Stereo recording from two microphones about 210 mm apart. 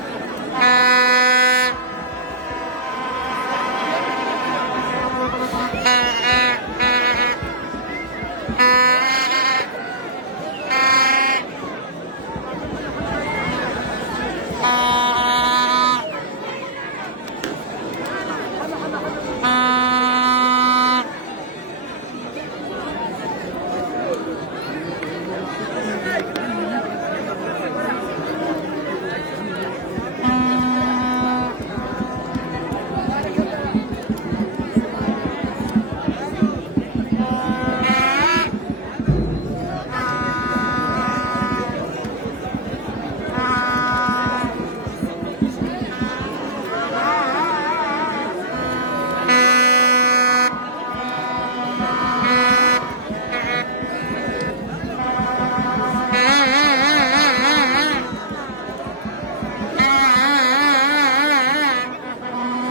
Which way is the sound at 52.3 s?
50° right (ahead or behind).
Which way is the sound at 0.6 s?
45° right (ahead or behind).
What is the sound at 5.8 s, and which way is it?
Music, 45° right (ahead or behind).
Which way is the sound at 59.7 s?
50° right (ahead or behind).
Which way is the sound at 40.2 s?
10° left (ahead or behind).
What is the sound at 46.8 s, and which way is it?
Vehicle, 10° left (ahead or behind).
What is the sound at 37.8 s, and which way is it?
Music, 45° right (ahead or behind).